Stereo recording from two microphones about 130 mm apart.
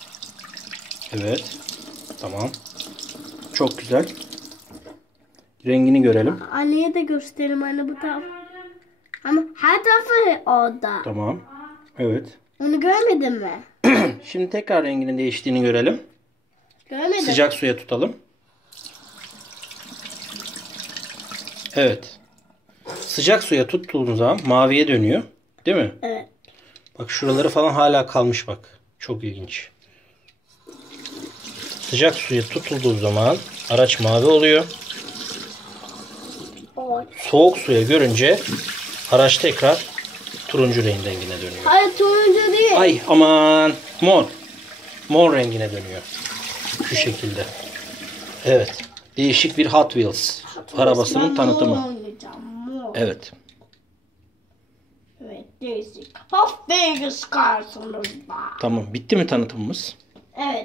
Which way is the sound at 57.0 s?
25° left (ahead or behind).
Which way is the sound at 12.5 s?
70° left (ahead or behind).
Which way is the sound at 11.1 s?
5° right (ahead or behind).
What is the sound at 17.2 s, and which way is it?
Speech, 15° left (ahead or behind).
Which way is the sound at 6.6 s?
65° left (ahead or behind).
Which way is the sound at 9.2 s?
80° left.